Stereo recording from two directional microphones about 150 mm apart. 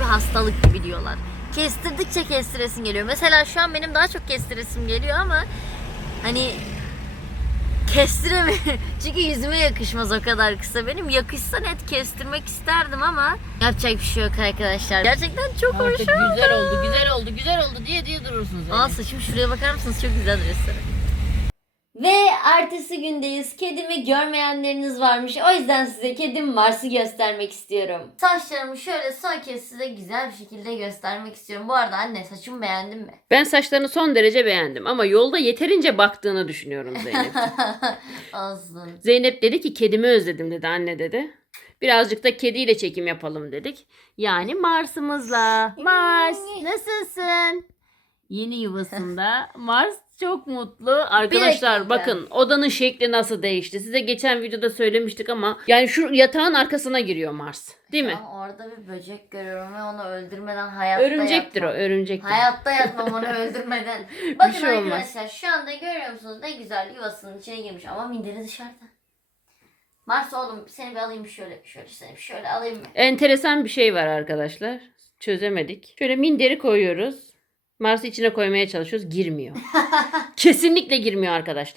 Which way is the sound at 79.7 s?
20° right (ahead or behind).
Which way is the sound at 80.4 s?
Centre (ahead or behind).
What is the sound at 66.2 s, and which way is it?
Speech, centre (ahead or behind).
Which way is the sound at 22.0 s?
40° left (ahead or behind).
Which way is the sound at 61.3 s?
5° left (ahead or behind).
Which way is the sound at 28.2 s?
Centre (ahead or behind).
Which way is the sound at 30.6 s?
Centre (ahead or behind).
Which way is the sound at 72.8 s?
5° left (ahead or behind).